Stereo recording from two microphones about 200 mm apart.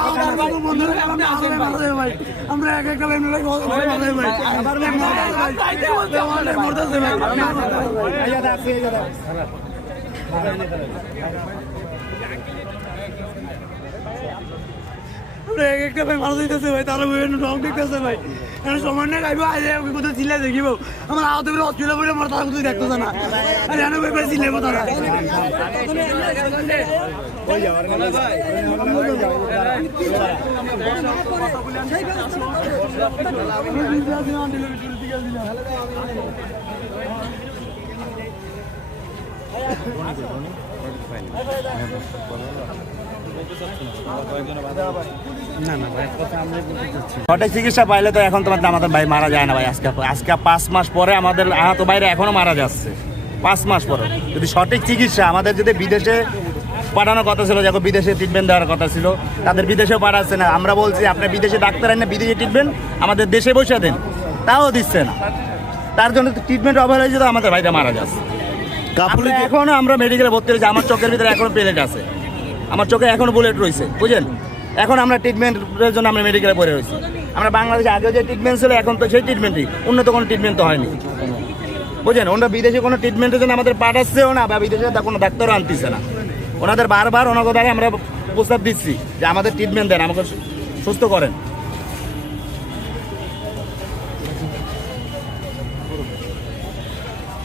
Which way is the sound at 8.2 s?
40° left (ahead or behind).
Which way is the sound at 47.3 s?
5° left (ahead or behind).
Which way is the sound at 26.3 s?
50° right (ahead or behind).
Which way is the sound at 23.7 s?
Centre (ahead or behind).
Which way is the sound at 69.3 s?
5° right (ahead or behind).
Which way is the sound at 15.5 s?
Centre (ahead or behind).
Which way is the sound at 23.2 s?
15° right (ahead or behind).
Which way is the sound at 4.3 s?
20° right (ahead or behind).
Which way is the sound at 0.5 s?
20° right (ahead or behind).